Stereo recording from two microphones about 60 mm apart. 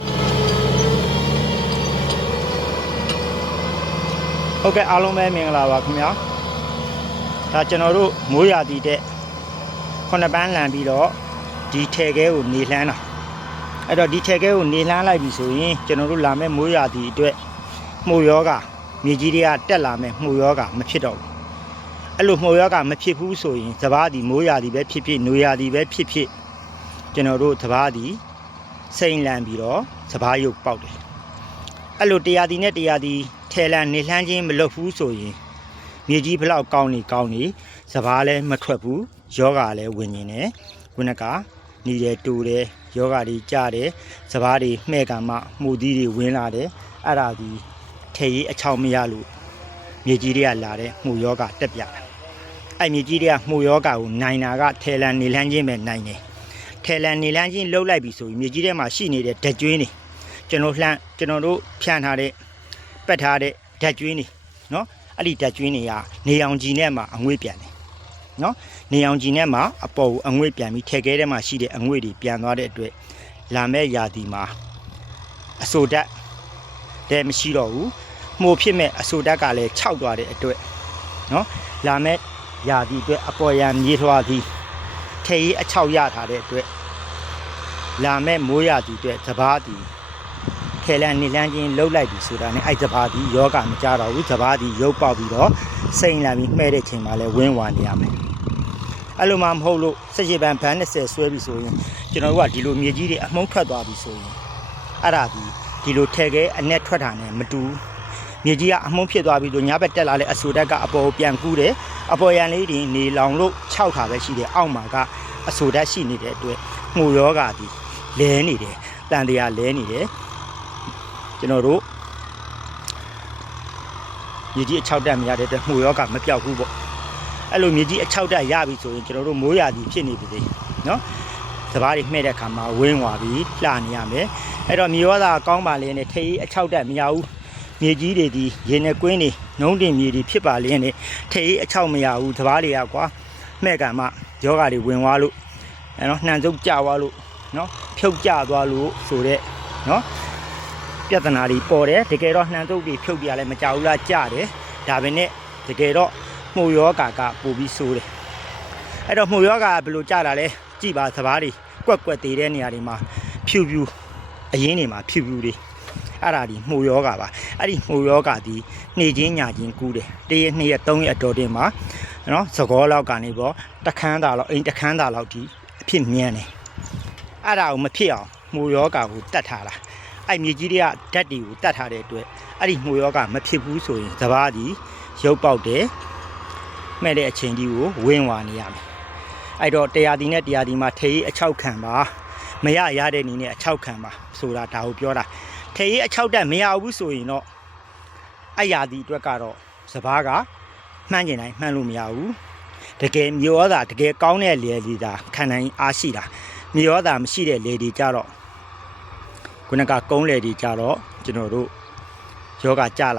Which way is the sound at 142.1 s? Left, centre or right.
Left.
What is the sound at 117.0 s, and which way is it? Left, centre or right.
A man's voice, left.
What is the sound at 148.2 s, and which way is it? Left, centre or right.
Speech, left.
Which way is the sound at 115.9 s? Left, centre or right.
Centre.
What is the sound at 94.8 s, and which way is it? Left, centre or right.
A man's voice, left.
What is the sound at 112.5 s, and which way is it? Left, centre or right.
A man's voice, left.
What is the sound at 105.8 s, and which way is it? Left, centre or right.
Speech, left.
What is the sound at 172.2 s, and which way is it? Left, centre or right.
Speech, centre.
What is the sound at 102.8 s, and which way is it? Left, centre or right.
A man's voice, left.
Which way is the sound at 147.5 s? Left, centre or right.
Centre.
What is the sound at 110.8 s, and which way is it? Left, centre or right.
Speech, centre.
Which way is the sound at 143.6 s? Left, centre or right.
Left.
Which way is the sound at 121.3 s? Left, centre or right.
Centre.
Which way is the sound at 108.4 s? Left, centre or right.
Left.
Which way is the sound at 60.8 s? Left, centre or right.
Centre.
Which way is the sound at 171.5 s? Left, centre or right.
Left.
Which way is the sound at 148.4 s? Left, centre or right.
Left.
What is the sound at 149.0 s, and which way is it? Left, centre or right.
Speech, left.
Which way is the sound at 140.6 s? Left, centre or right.
Left.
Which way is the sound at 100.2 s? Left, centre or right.
Left.